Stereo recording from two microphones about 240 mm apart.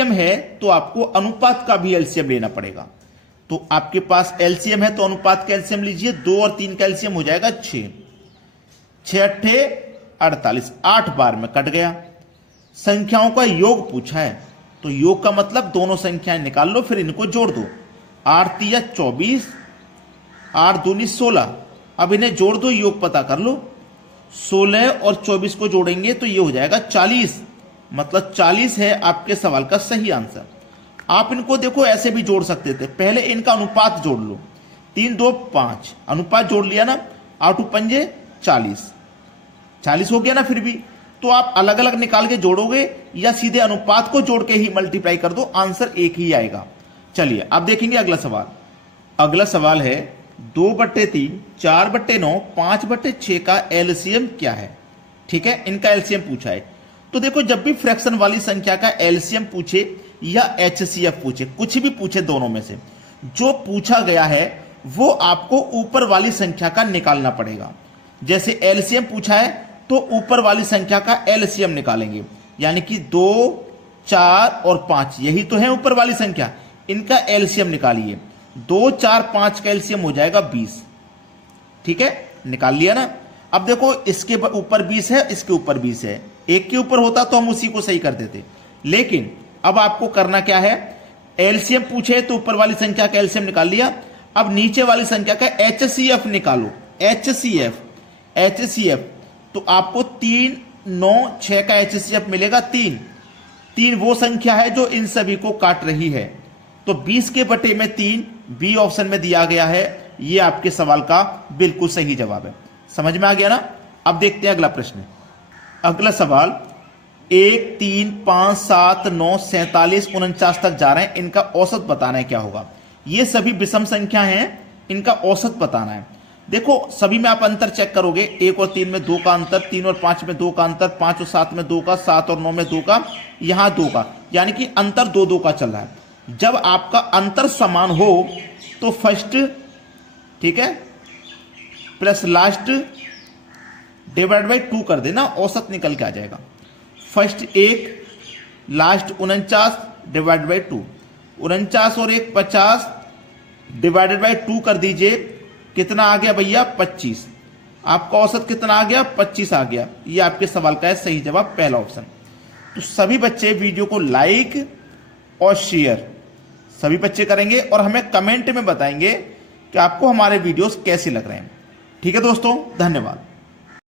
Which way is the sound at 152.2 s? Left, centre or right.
Right.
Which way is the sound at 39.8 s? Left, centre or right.
Centre.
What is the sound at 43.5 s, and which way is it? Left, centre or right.
A man's voice, right.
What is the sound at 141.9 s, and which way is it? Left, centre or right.
A man's voice, right.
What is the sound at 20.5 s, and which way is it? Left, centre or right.
A man's voice, right.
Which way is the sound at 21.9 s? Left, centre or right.
Right.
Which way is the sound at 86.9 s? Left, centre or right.
Centre.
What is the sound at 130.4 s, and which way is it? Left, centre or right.
A man's voice, right.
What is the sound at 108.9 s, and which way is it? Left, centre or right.
A man's voice, centre.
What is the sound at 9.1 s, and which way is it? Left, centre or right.
A man's voice, centre.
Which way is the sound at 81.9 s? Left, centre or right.
Right.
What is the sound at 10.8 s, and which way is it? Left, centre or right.
A man's voice, centre.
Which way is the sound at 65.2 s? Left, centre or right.
Centre.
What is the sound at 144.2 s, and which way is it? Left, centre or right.
A man's voice, right.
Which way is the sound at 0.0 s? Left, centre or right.
Right.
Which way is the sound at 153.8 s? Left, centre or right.
Right.